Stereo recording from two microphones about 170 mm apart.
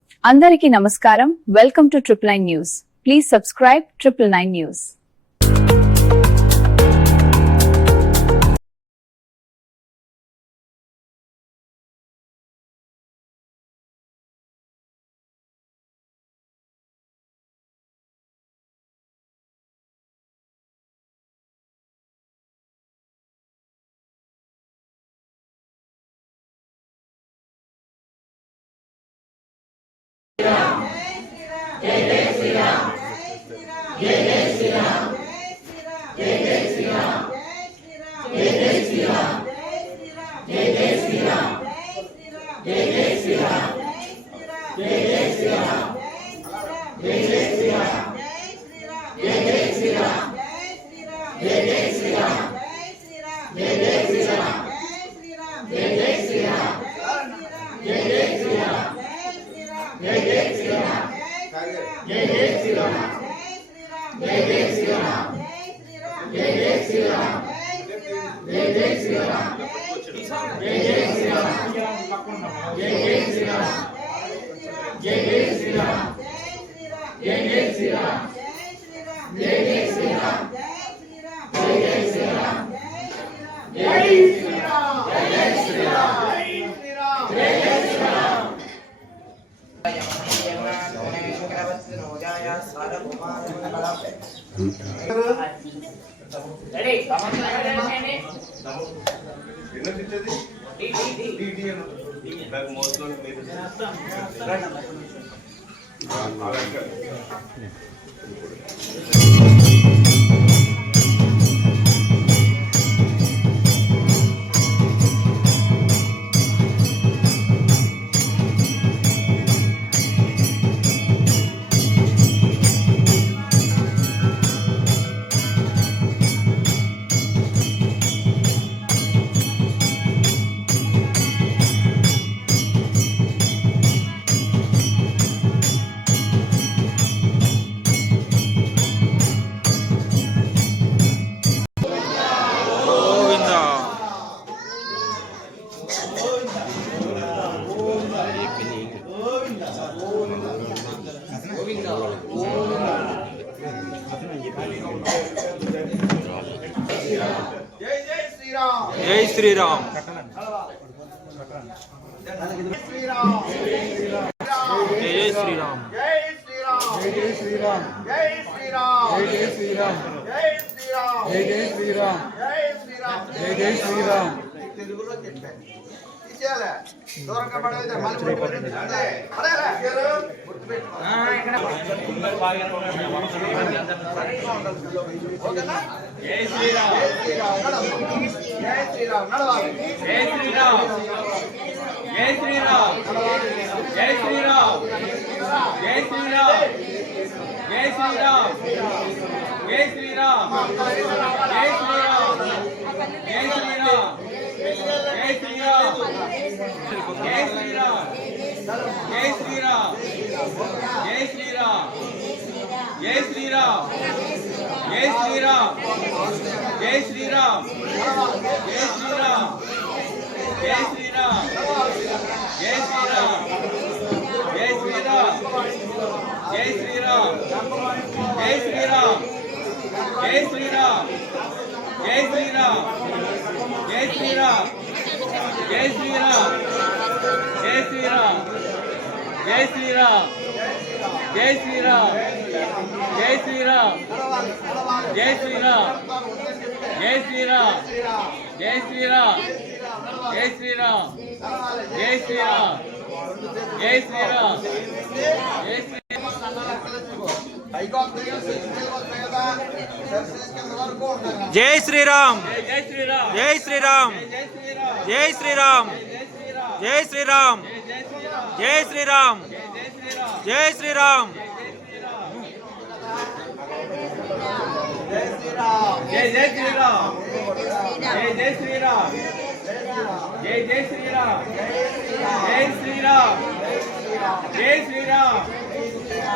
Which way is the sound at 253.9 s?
90° right.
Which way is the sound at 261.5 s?
Centre (ahead or behind).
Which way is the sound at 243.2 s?
70° right (ahead or behind).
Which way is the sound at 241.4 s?
70° right (ahead or behind).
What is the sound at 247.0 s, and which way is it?
Speech, 90° right.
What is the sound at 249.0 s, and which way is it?
Speech, 80° right.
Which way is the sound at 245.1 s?
85° right.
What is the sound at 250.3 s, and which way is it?
Speech, 75° right (ahead or behind).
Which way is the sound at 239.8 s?
70° right (ahead or behind).